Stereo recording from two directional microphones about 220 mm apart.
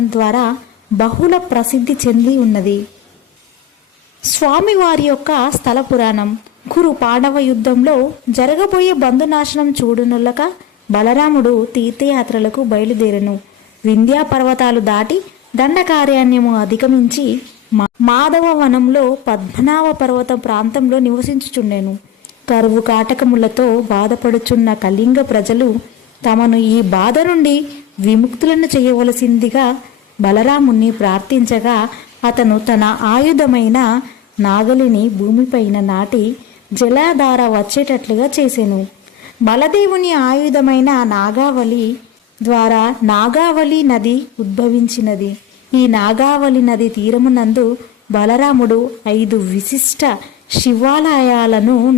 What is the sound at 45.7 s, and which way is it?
A woman's voice, 50° left (ahead or behind).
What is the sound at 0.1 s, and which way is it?
A woman's voice, 50° left (ahead or behind).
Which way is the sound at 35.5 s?
50° left (ahead or behind).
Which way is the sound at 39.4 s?
50° left (ahead or behind).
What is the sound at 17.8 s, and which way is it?
Speech, 50° left (ahead or behind).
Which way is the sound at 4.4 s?
40° left (ahead or behind).